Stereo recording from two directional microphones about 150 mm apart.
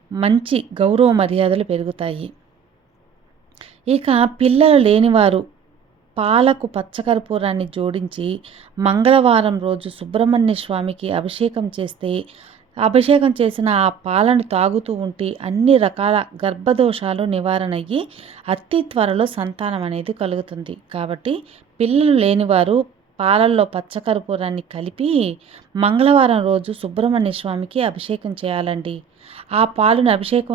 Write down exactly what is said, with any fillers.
మంచి గౌరవ మర్యాదలు పెరుగుతాయి. ఇక పిల్లలు లేనివారు పాలకు పచ్చకర్పూరాన్ని జోడించి మంగళవారం రోజు సుబ్రహ్మణ్య స్వామికి అభిషేకం చేస్తే అభిషేకం చేసిన ఆ పాలను తాగుతూ ఉంటే అన్ని రకాల గర్భదోషాలు నివారణ అయ్యి అతి త్వరలో సంతానం అనేది కలుగుతుంది. కాబట్టి పిల్లలు లేనివారు పాలల్లో పచ్చకర్పూరాన్ని కలిపి మంగళవారం రోజు సుబ్రహ్మణ్య స్వామికి అభిషేకం చేయాలండి. ఆ పాలును అభిషేకం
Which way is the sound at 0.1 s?
25° right (ahead or behind).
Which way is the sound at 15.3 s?
40° right (ahead or behind).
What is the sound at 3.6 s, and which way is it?
Speech, 40° right (ahead or behind).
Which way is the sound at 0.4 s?
35° right (ahead or behind).